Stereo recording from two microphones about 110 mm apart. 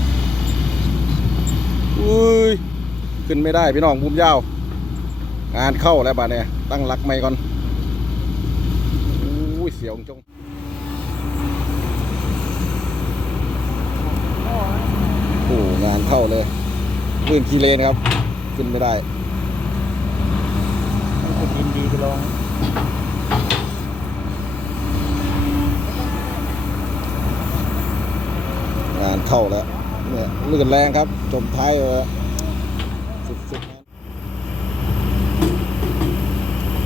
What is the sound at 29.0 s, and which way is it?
Speech, 60° right (ahead or behind).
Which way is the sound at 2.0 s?
35° right (ahead or behind).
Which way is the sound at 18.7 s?
60° right (ahead or behind).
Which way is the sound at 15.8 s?
60° right (ahead or behind).